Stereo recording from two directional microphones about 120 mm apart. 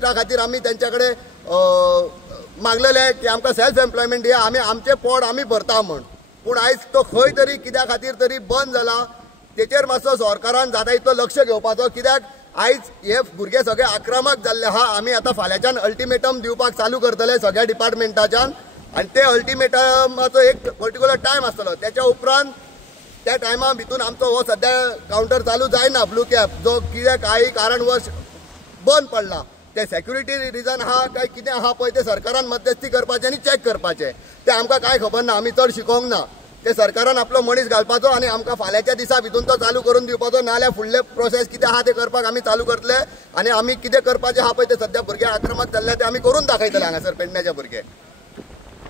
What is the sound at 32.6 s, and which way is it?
A man's voice, 25° left (ahead or behind).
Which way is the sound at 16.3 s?
25° left (ahead or behind).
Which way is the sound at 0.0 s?
30° left (ahead or behind).